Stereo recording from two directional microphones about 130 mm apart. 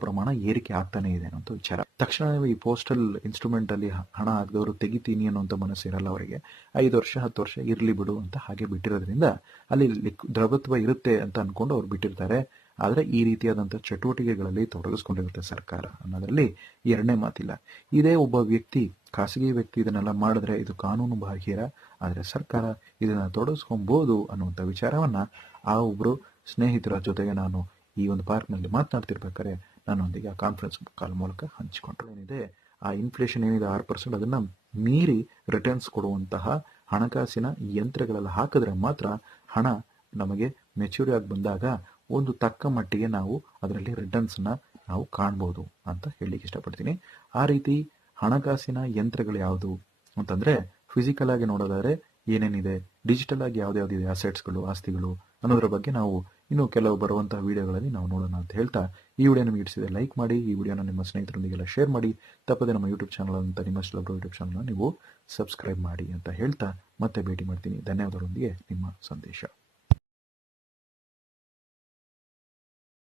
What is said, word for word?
ಪ್ರಮಾಣ ಏರಿಕೆ ಆಗ್ತಾನೆ ಇದೆ ಅನ್ನೋಂಥ ವಿಚಾರ. ತಕ್ಷಣವೇ ಈ ಪೋಸ್ಟಲ್ ಇನ್ಸ್ಟ್ರೂಮೆಂಟ್ ಅಲ್ಲಿ ಹಣ ಆಗದವರು ತೆಗಿತೀನಿ ಅನ್ನೋಂಥ ಮನಸ್ಸು ಇರಲ್ಲ ಅವರಿಗೆ. ಐದು ವರ್ಷ ಹತ್ತು ವರ್ಷ ಇರ್ಲಿ ಬಿಡು ಅಂತ ಹಾಗೆ ಬಿಟ್ಟಿರೋದ್ರಿಂದ ಅಲ್ಲಿ ದ್ರವತ್ವ ಇರುತ್ತೆ ಅಂತ ಅನ್ಕೊಂಡು ಅವ್ರು ಬಿಟ್ಟಿರ್ತಾರೆ. ಆದ್ರೆ ಈ ರೀತಿಯಾದಂತಹ ಚಟುವಟಿಕೆಗಳಲ್ಲಿ ತೊಡಗಿಸ್ಕೊಂಡಿರುತ್ತೆ ಸರ್ಕಾರ ಅನ್ನೋದ್ರಲ್ಲಿ ಎರಡನೇ ಮಾತಿಲ್ಲ. ಇದೇ ಒಬ್ಬ ವ್ಯಕ್ತಿ, ಖಾಸಗಿ ವ್ಯಕ್ತಿ ಇದನ್ನೆಲ್ಲ ಮಾಡಿದ್ರೆ ಇದು ಕಾನೂನು ಬಾಹಿರ, ಆದ್ರೆ ಸರ್ಕಾರ ಇದನ್ನ ತೊಡಗಿಸ್ಕೊಬಹುದು ಅನ್ನುವಂಥ ವಿಚಾರವನ್ನ ಆ ಒಬ್ರು ಸ್ನೇಹಿತರ ಜೊತೆಗೆ ನಾನು ಈ ಒಂದು ಪಾರ್ಕ್ನಲ್ಲಿ ಮಾತನಾಡ್ತಿರ್ಬೇಕಾದ್ರೆ ನನ್ನೊಂದಿಗೆ ಆ ಕಾನ್ಫರೆನ್ಸ್ ಕಾಲ್ ಮೂಲಕ ಹಂಚಿಕೊಂಡ್ರು. ಏನಿದೆ ಆ ಇನ್ಫ್ಲೇಷನ್ ಏನಿದೆ ಆರು ಪರ್ಸೆಂಟ್ ಅದನ್ನ ಮೀರಿ ರಿಟರ್ನ್ಸ್ ಕೊಡುವಂತಹ ಹಣಕಾಸಿನ ಯಂತ್ರಗಳೆಲ್ಲ ಹಾಕಿದ್ರೆ ಮಾತ್ರ ಹಣ ನಮಗೆ ಮೆಚೂರಿ ಆಗಿ ಬಂದಾಗ ಒಂದು ತಕ್ಕ ಮಟ್ಟಿಗೆ ನಾವು ಅದರಲ್ಲಿ ರಿಟರ್ನ್ಸ್ ನ ನಾವು ಕಾಣ್ಬೋದು ಅಂತ ಹೇಳಲಿಕ್ಕೆ ಇಷ್ಟಪಡ್ತೀನಿ. ಆ ರೀತಿ ಹಣಕಾಸಿನ ಯಂತ್ರಗಳು ಯಾವುದು ಅಂತಂದ್ರೆ ಫಿಸಿಕಲ್ ಆಗಿ ನೋಡೋದಾದ್ರೆ ಏನೇನಿದೆ, ಡಿಜಿಟಲ್ ಆಗಿ ಯಾವ್ದಾವ್ದಿದೆ ಅಸೆಟ್ಸ್ಗಳು, ಆಸ್ತಿಗಳು ಅನ್ನೋದ್ರ ಬಗ್ಗೆ ನಾವು ಇನ್ನು ಕೆಲವು ಬರುವಂತಹ ವಿಡಿಯೋಗಳಲ್ಲಿ ನಾವು ನೋಡೋಣ ಅಂತ ಹೇಳ್ತಾ ಈ ವಿಡಿಯೋ ನಿಮಗೆ ಇಡಿಸಿದೆ ಲೈಕ್ ಮಾಡಿ, ಈ ವಿಡಿಯೋನ ನಿಮ್ಮ ಸ್ನೇಹಿತರೊಂದಿಗೆಲ್ಲ ಶೇರ್ ಮಾಡಿ, ತಪ್ಪದೆ ನಮ್ಮ ಯೂಟ್ಯೂಬ್ ಚಾನಲ್ ಅಂತ ನಿಮ್ಮ ಯೂಟ್ಯೂಬ್ ಚಾನಲ್ನ ನೀವು ಸಬ್ಸ್ಕ್ರೈಬ್ ಮಾಡಿ ಅಂತ ಹೇಳ್ತಾ ಮತ್ತೆ ಭೇಟಿ ಮಾಡ್ತೀನಿ. ಧನ್ಯವಾದಗಳೊಂದಿಗೆ ನಿಮ್ಮ ಸಂದೇಶ.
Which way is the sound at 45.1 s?
35° right (ahead or behind).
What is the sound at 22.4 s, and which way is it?
Speech, 25° right (ahead or behind).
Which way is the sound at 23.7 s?
40° right (ahead or behind).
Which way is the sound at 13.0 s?
15° right (ahead or behind).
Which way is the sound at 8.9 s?
30° right (ahead or behind).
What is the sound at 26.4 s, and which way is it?
Speech, 20° right (ahead or behind).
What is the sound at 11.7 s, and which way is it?
Speech, 35° right (ahead or behind).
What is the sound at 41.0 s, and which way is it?
Speech, 35° right (ahead or behind).